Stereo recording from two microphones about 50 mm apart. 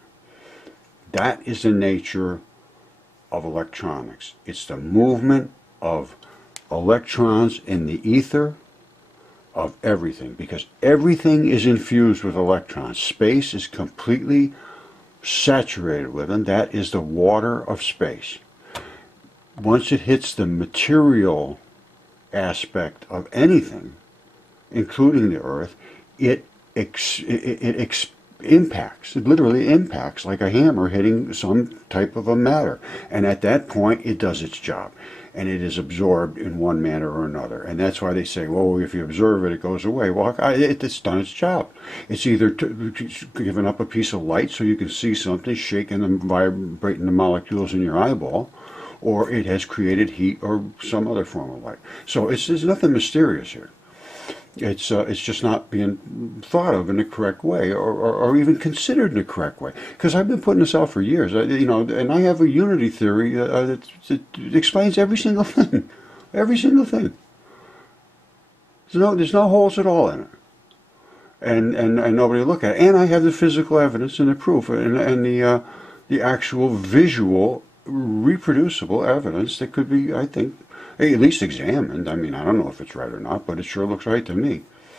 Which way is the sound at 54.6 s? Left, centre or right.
Centre.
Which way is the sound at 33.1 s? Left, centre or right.
Centre.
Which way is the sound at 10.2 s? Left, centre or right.
Left.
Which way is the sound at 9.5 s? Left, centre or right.
Left.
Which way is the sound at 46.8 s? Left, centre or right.
Left.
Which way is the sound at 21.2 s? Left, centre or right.
Centre.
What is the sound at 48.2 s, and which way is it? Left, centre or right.
Speech, centre.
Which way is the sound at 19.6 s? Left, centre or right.
Centre.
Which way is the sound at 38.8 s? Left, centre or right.
Centre.